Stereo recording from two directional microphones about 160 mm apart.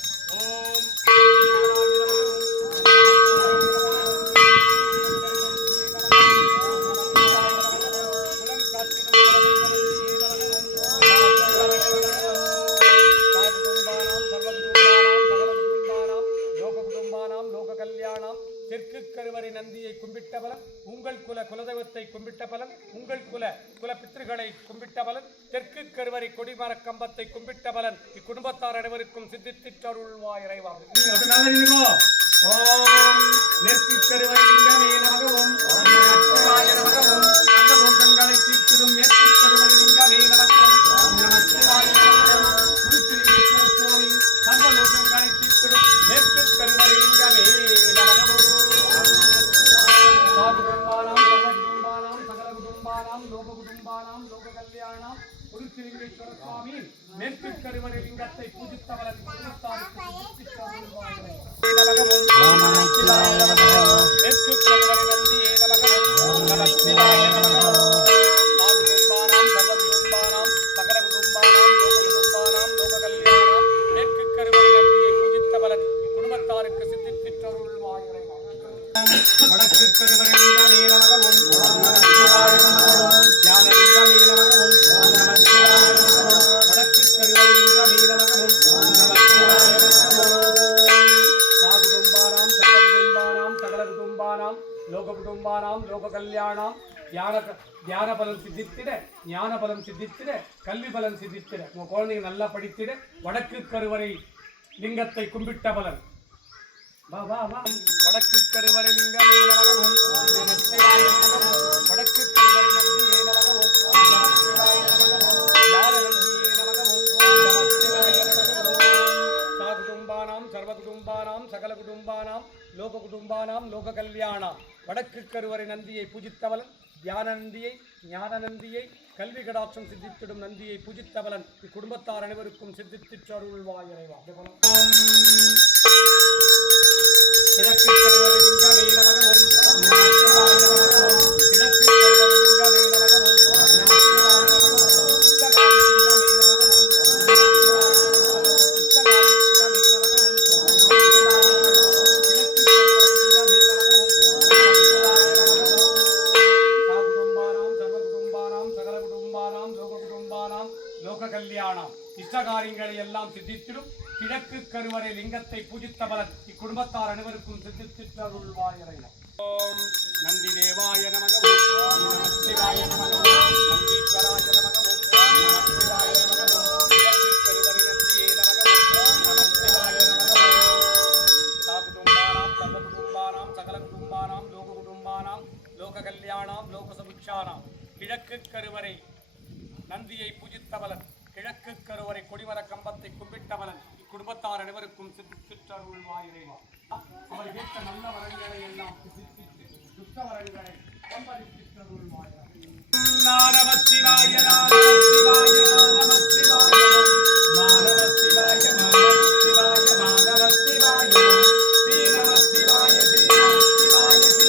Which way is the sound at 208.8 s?
10° right (ahead or behind).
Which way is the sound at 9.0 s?
45° right (ahead or behind).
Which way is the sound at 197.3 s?
10° right (ahead or behind).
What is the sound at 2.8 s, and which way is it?
Church bell, 25° left (ahead or behind).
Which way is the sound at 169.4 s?
5° right (ahead or behind).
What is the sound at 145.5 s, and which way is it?
Bell, 20° right (ahead or behind).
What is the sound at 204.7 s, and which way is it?
Bell, 15° right (ahead or behind).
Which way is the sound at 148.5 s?
25° right (ahead or behind).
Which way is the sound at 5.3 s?
5° right (ahead or behind).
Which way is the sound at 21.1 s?
10° right (ahead or behind).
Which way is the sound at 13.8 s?
5° right (ahead or behind).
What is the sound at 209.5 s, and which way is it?
Music, 5° left (ahead or behind).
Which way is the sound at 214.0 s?
5° left (ahead or behind).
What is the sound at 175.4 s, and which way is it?
A man's voice, centre (ahead or behind).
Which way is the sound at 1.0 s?
30° left (ahead or behind).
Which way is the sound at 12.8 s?
60° right (ahead or behind).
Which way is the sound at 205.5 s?
10° right (ahead or behind).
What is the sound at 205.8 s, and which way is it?
Bell, centre (ahead or behind).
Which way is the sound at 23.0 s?
10° right (ahead or behind).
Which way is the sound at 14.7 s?
70° right (ahead or behind).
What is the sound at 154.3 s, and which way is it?
Bell, centre (ahead or behind).